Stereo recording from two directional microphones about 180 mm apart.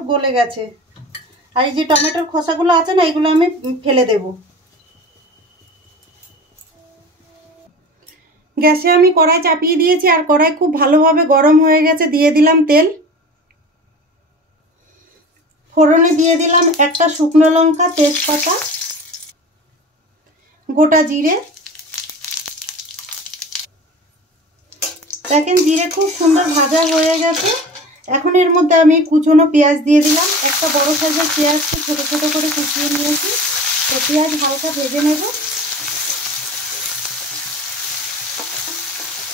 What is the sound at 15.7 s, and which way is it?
Speech, 45° right (ahead or behind).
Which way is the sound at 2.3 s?
25° right (ahead or behind).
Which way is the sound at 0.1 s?
30° right (ahead or behind).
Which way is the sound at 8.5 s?
55° right (ahead or behind).